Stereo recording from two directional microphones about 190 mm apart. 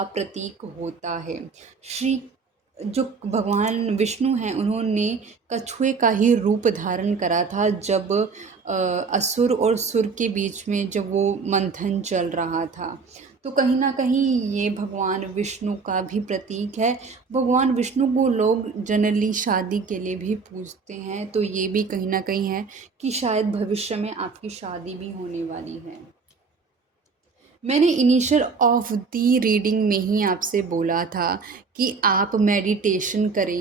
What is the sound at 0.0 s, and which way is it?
Speech, 35° right (ahead or behind).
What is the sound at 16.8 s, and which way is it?
Speech, 35° right (ahead or behind).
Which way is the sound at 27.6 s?
40° right (ahead or behind).